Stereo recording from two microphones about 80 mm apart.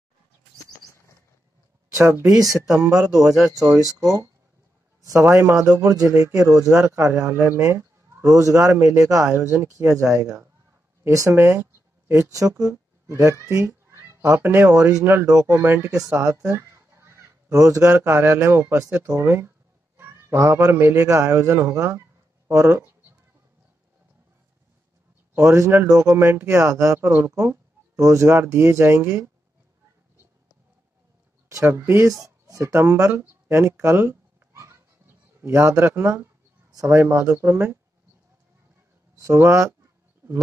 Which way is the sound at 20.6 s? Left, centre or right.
Right.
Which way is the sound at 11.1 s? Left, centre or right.
Right.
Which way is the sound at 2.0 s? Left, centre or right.
Right.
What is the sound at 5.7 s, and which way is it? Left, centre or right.
Speech, right.